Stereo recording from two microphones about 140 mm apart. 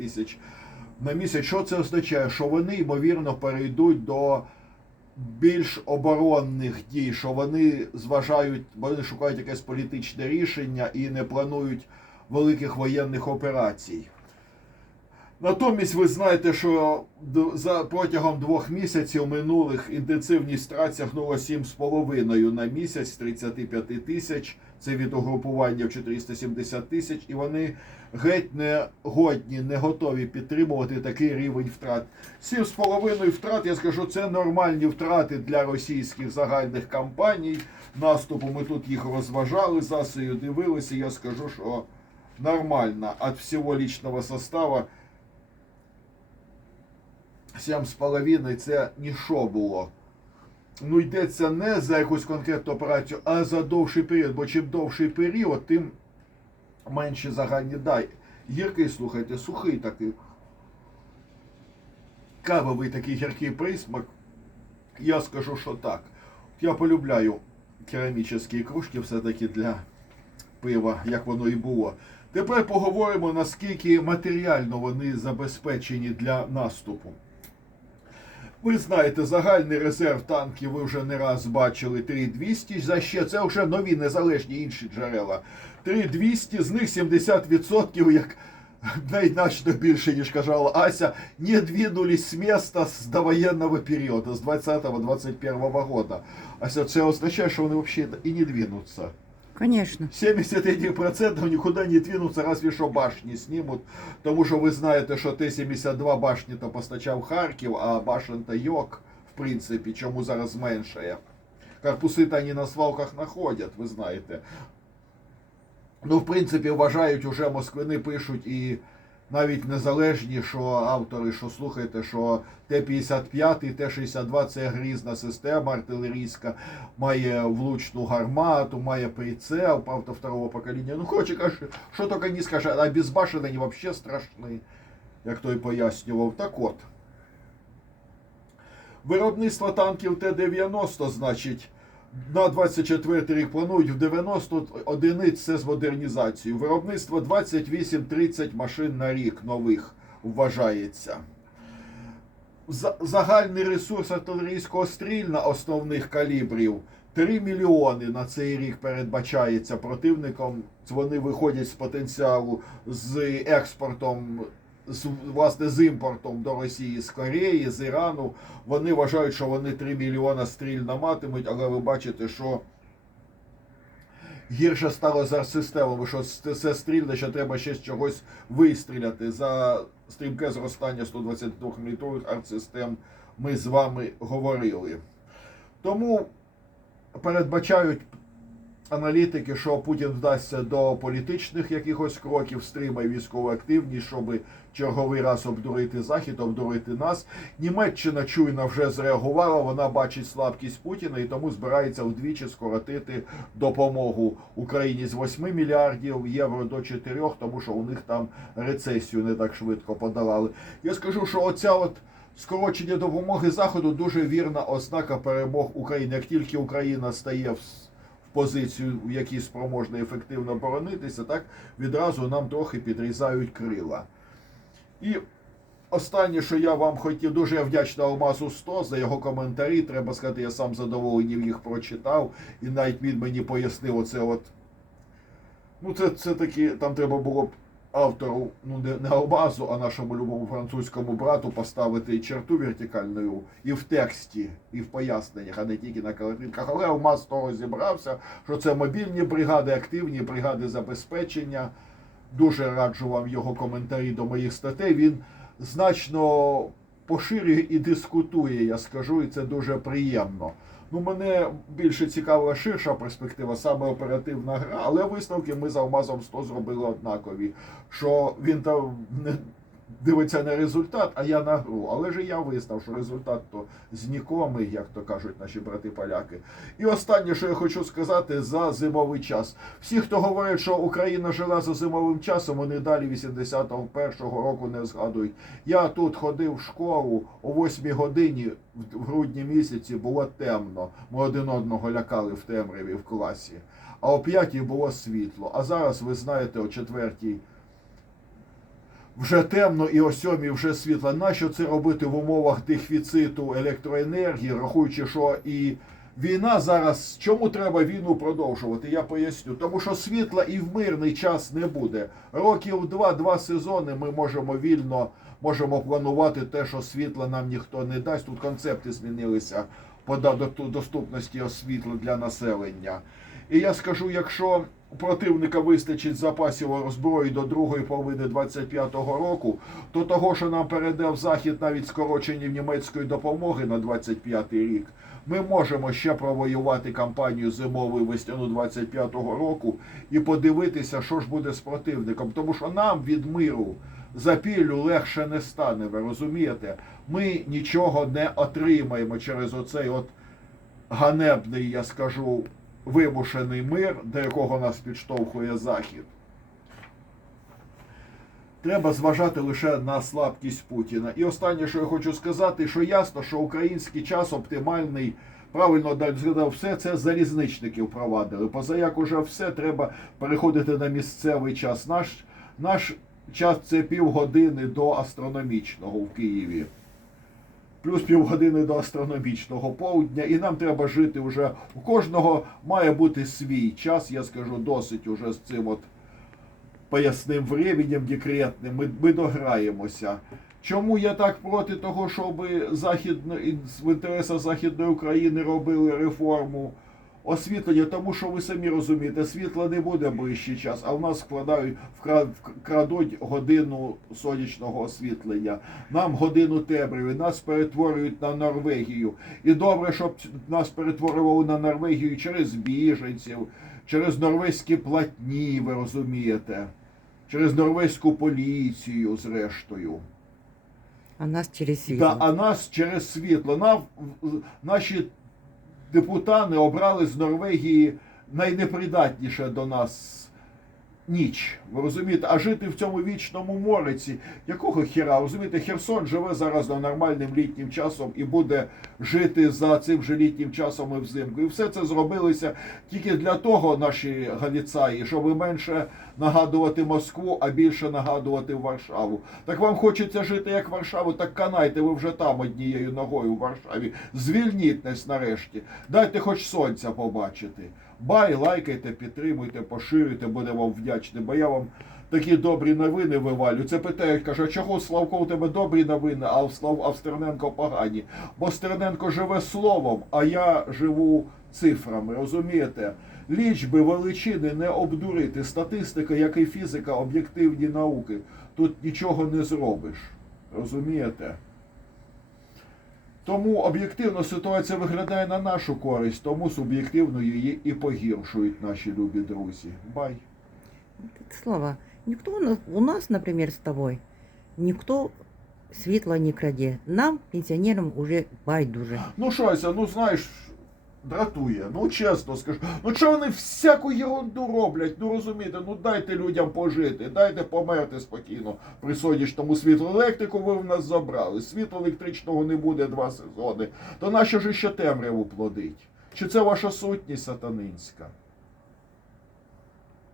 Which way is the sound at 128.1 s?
5° right (ahead or behind).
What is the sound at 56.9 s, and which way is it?
Speech, 5° right (ahead or behind).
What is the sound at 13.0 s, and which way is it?
Speech, centre (ahead or behind).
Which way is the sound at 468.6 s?
40° left (ahead or behind).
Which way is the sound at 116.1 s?
5° right (ahead or behind).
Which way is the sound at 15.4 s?
Centre (ahead or behind).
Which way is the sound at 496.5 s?
10° right (ahead or behind).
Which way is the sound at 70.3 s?
5° right (ahead or behind).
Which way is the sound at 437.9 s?
40° left (ahead or behind).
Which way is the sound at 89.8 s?
25° left (ahead or behind).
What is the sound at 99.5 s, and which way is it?
Speech, 20° right (ahead or behind).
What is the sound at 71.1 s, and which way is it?
Speech, 5° right (ahead or behind).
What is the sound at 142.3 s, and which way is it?
A man's voice, centre (ahead or behind).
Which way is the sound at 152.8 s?
Centre (ahead or behind).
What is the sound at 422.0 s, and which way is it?
Speech, 35° left (ahead or behind).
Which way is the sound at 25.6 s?
5° right (ahead or behind).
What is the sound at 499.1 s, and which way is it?
A man's voice, 35° left (ahead or behind).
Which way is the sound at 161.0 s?
5° right (ahead or behind).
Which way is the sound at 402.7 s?
35° left (ahead or behind).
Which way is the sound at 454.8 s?
35° left (ahead or behind).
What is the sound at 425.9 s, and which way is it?
Speech, 35° left (ahead or behind).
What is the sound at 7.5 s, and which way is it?
Speech, centre (ahead or behind).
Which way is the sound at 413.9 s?
35° left (ahead or behind).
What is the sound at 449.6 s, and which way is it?
Speech, 35° left (ahead or behind).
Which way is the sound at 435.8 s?
40° left (ahead or behind).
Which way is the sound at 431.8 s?
35° left (ahead or behind).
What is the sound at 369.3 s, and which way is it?
Speech, 35° left (ahead or behind).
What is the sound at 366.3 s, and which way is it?
Speech, 30° left (ahead or behind).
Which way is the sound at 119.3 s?
5° right (ahead or behind).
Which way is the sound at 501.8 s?
25° left (ahead or behind).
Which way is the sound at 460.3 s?
35° left (ahead or behind).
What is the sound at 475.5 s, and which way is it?
Speech, 40° left (ahead or behind).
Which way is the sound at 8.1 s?
25° left (ahead or behind).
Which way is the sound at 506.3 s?
35° left (ahead or behind).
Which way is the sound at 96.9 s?
25° left (ahead or behind).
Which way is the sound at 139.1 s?
Centre (ahead or behind).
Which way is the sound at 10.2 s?
25° left (ahead or behind).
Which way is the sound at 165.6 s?
Centre (ahead or behind).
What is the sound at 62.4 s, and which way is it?
Speech, 5° right (ahead or behind).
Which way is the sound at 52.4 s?
5° right (ahead or behind).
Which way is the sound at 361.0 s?
10° right (ahead or behind).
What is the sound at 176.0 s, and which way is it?
Speech, 25° left (ahead or behind).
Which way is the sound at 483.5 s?
40° left (ahead or behind).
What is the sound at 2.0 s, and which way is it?
Speech, 5° right (ahead or behind).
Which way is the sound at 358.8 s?
15° left (ahead or behind).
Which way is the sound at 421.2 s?
5° right (ahead or behind).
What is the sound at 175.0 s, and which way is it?
Speech, 5° right (ahead or behind).